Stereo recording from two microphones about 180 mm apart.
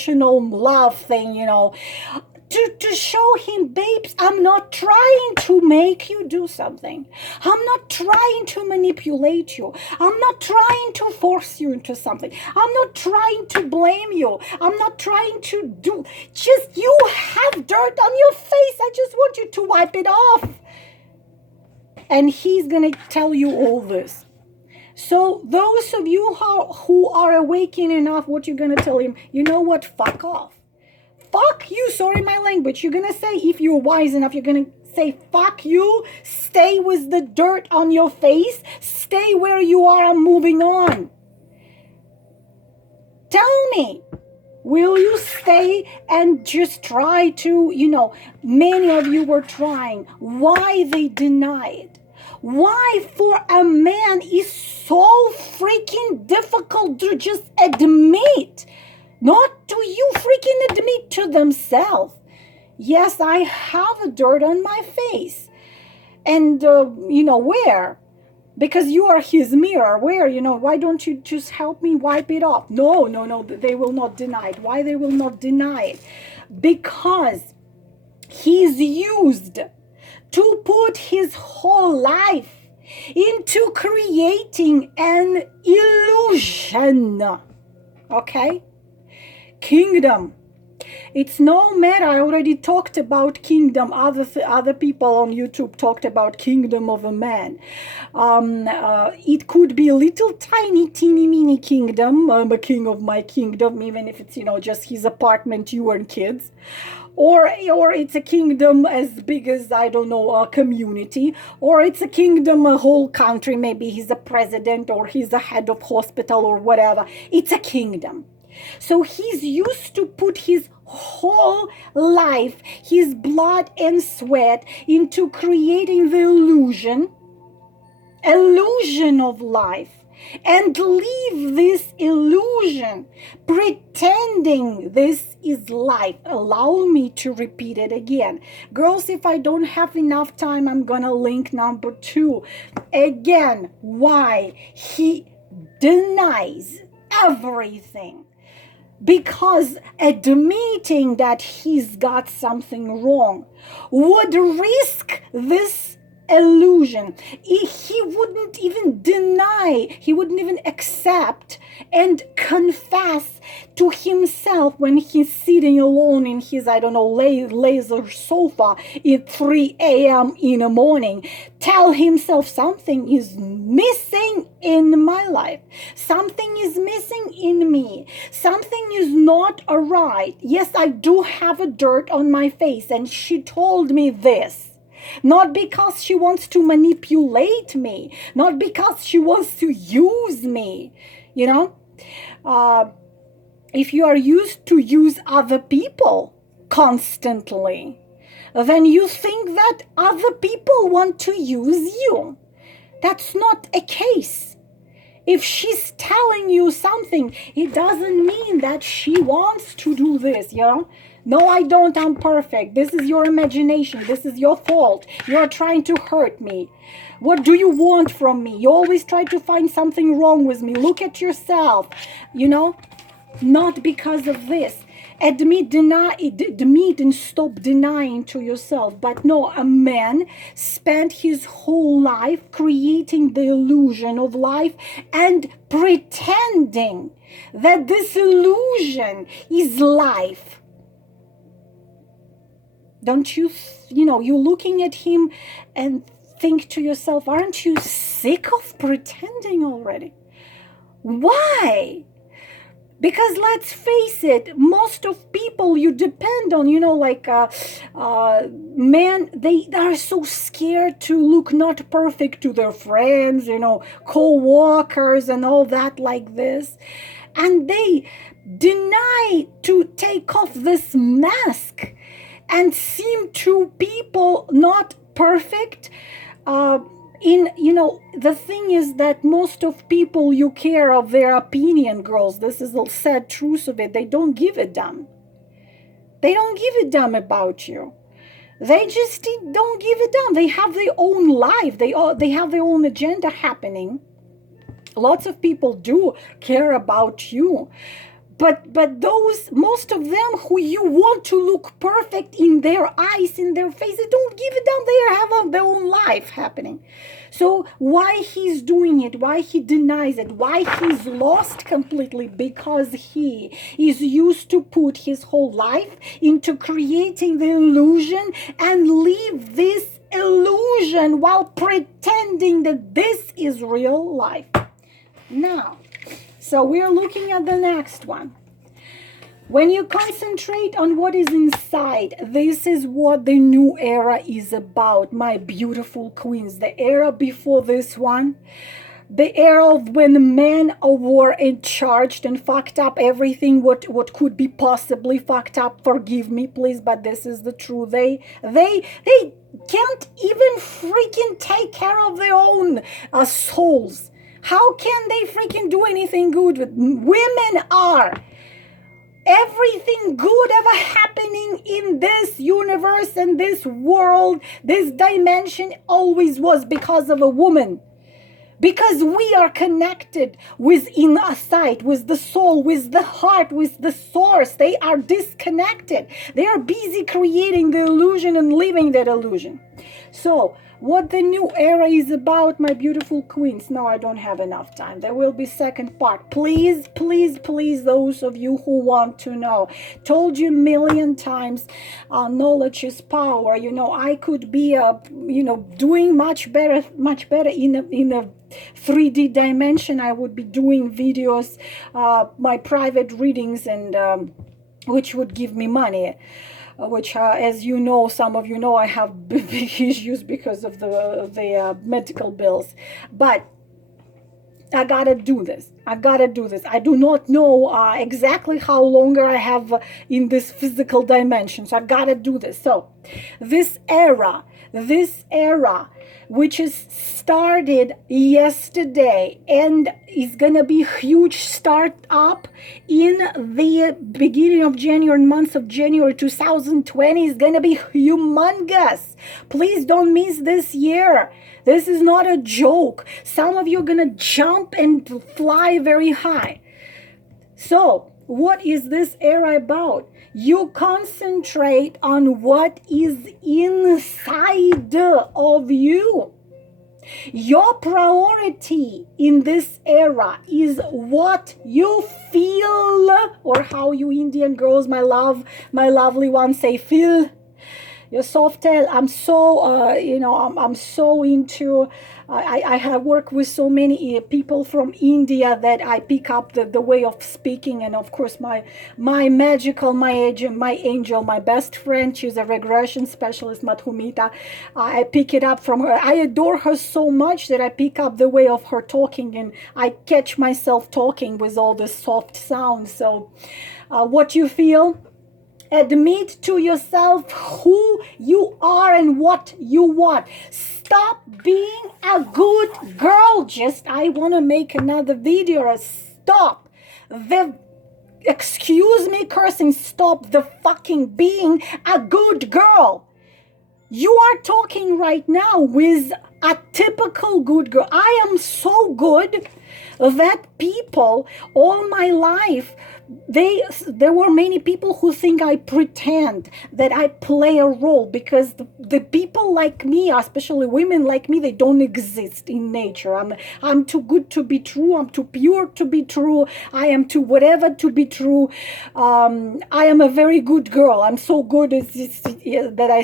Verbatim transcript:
love thing, you know, to, to show him, babes, I'm not trying to make you do something. I'm not trying to manipulate you. I'm not trying to force you into something. I'm not trying to blame you. I'm not trying to do, just you have dirt on your face. I just want you to wipe it off. And he's going to tell you all this. So those of you who, who are awakened enough, what you're going to tell him, you know what, fuck off. Fuck you, sorry my language. You're going to say, if you're wise enough, you're going to say, fuck you, stay with the dirt on your face, stay where you are, I'm moving on. Tell me, will you stay and just try to, you know, many of you were trying. Why they denied? Why for a man is so freaking difficult to just admit? Not to you freaking admit to themselves. Yes, I have a dirt on my face. And, uh, you know, where? Because you are his mirror. Where? You know, why don't you just help me wipe it off? No, no, no, they will not deny it. Why they will not deny it? Because he's used to put his whole life into creating an illusion. Okay? Kingdom. It's no matter, I already talked about kingdom. Other other people on YouTube talked about kingdom of a man. Um, uh, it could be a little tiny, teeny, mini kingdom. I'm a king of my kingdom, even if it's, you know, just his apartment, you and kids. Or, or it's a kingdom as big as, I don't know, a community. Or it's a kingdom, a whole country. Maybe he's a president or he's a head of hospital or whatever. It's a kingdom. So he's used to put his whole life, his blood and sweat into creating the illusion, illusion of life, and leave this illusion, pretending this is life. Allow me to repeat it again. Girls, if I don't have enough time, I'm gonna link number two. Again, why he denies everything. Because admitting that he's got something wrong would risk this illusion. He wouldn't even deny, he wouldn't even accept and confess to himself when he's sitting alone in his, I don't know, laser sofa at three a.m. in the morning. Tell himself something is missing in my life. Something is missing in me. Something is not right. Yes, I do have a dirt on my face, and she told me this. Not because she wants to manipulate me. Not because she wants to use me. You know? Uh, if you are used to use other people constantly, then you think that other people want to use you. That's not a case. If she's telling you something, it doesn't mean that she wants to do this, you know? No, I don't. I'm perfect. This is your imagination. This is your fault. You're trying to hurt me. What do you want from me? You always try to find something wrong with me. Look at yourself. You know, not because of this. Admit, deny, admit and stop denying to yourself. But no, a man spent his whole life creating the illusion of life and pretending that this illusion is life. Don't you, you know, you're looking at him and think to yourself, aren't you sick of pretending already? Why? Because let's face it, most of people you depend on, you know, like uh, uh, men, they are so scared to look not perfect to their friends, you know, co-workers and all that like this. And they deny to take off this mask and seem to people not perfect. Uh, in, you know, the thing is that most of people you care of their opinion, girls, this is the sad truth of it, they don't give a damn. They don't give a damn about you. They just don't give a damn. They have their own life. They all, they have their own agenda happening. Lots of people do care about you. But but those, most of them who you want to look perfect in their eyes, in their face, they don't give a damn. They have their own life happening. So why he's doing it, why he denies it, why he's lost completely, because he is used to put his whole life into creating the illusion and leave this illusion while pretending that this is real life. Now, so we're looking at the next one. When you concentrate on what is inside, this is what the new era is about, my beautiful queens. The era before this one, the era of when men were in charge and fucked up everything what, what could be possibly fucked up. Forgive me, please, but this is the truth. They, they, they can't even freaking take care of their own uh, souls. How can they freaking do anything good? With women are. Everything good ever happening in this universe and this world, this dimension, always was because of a woman. Because we are connected with inner sight, with the soul, with the heart, with the source. They are disconnected. They are busy creating the illusion and living that illusion. So, what the new era is about, my beautiful queens. No, I don't have enough time. There will be second part. Please, please, please, those of you who want to know. Told you a million times, uh, knowledge is power. You know, I could be, uh, you know, doing much better, much better in a, in a three D dimension. I would be doing videos, uh, my private readings, and um, which would give me money. Which, uh, as you know, some of you know, I have big issues because of the the uh, medical bills. But I gotta do this. I gotta do this. I do not know uh, exactly how longer I have uh, in this physical dimension. So I gotta do this. So this era, this era, which is started yesterday and is gonna be huge start up in the beginning of January, month of January two thousand twenty, is gonna be humongous. Please don't miss this year. This is not a joke. Some of you are gonna jump and fly very high. So what is this era about? You concentrate on what is inside of you. Your priority in this era is what you feel, or how you Indian girls, my love, my lovely ones, say feel. Your Softel, I'm so, uh, you know, I'm, I'm so into, I, I have worked with so many people from India that I pick up the, the way of speaking. And of course, my my magical, my agent, my angel, my best friend, she's a regression specialist, Madhumita. I pick it up from her. I adore her so much that I pick up the way of her talking, and I catch myself talking with all the soft sounds. So uh, what you feel, admit to yourself who you are and what you want. Stop being a good girl. Just, I want to make another video. Stop the, excuse me cursing, stop the fucking being a good girl. You are talking right now with a typical good girl. I am so good that people all my life, they there were many people who think I pretend, that I play a role, because the, the people like me, especially women like me, they don't exist in nature. I'm I'm too good to be true. I'm too pure to be true. I am too whatever to be true. Um, I am a very good girl. I'm so good as, as, that I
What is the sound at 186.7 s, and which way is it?
Speech, 55° right (ahead or behind).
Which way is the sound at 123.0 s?
45° right (ahead or behind).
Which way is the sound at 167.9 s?
60° right (ahead or behind).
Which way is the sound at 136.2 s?
60° right (ahead or behind).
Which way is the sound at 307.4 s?
50° right (ahead or behind).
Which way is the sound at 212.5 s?
65° right (ahead or behind).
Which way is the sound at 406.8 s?
55° right (ahead or behind).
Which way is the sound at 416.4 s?
65° right (ahead or behind).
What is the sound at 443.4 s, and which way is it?
Speech, 65° right (ahead or behind).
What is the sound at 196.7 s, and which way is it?
A woman's voice, 60° right (ahead or behind).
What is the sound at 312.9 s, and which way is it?
Speech, 65° right (ahead or behind).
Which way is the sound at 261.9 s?
35° right (ahead or behind).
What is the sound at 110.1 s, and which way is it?
Speech, 55° right (ahead or behind).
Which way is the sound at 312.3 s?
35° right (ahead or behind).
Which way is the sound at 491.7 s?
60° right (ahead or behind).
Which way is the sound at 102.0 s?
40° right (ahead or behind).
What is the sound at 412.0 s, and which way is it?
Speech, 70° right (ahead or behind).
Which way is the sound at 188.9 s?
60° right (ahead or behind).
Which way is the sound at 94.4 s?
45° right (ahead or behind).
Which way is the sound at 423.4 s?
45° right (ahead or behind).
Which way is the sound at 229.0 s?
40° right (ahead or behind).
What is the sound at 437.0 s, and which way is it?
Speech, 45° right (ahead or behind).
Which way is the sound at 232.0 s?
40° right (ahead or behind).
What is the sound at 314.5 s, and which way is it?
Speech, 35° right (ahead or behind).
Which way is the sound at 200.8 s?
35° right (ahead or behind).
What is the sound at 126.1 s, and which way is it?
Speech, 55° right (ahead or behind).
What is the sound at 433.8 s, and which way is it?
Speech, 50° right (ahead or behind).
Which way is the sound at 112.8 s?
75° right (ahead or behind).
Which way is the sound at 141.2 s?
55° right (ahead or behind).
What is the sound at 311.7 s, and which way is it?
A woman's voice, 65° right (ahead or behind).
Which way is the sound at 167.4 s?
40° right (ahead or behind).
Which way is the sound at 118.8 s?
55° right (ahead or behind).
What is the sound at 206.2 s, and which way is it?
A woman's voice, 60° right (ahead or behind).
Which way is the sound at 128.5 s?
60° right (ahead or behind).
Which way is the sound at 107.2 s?
55° right (ahead or behind).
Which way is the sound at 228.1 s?
55° right (ahead or behind).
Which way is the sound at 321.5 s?
40° right (ahead or behind).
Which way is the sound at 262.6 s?
55° right (ahead or behind).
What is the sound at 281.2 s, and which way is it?
Speech, 65° right (ahead or behind).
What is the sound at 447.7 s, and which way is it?
Speech, 55° right (ahead or behind).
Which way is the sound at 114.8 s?
45° right (ahead or behind).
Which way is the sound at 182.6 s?
70° right (ahead or behind).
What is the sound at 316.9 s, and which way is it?
A woman's voice, 50° right (ahead or behind).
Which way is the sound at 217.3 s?
55° right (ahead or behind).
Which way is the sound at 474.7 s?
40° right (ahead or behind).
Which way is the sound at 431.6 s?
55° right (ahead or behind).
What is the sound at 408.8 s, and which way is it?
Speech, 60° right (ahead or behind).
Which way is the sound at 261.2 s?
60° right (ahead or behind).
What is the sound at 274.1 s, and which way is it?
Speech, 65° right (ahead or behind).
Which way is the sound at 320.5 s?
60° right (ahead or behind).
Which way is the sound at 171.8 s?
60° right (ahead or behind).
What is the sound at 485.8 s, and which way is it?
Speech, 65° right (ahead or behind).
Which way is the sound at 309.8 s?
60° right (ahead or behind).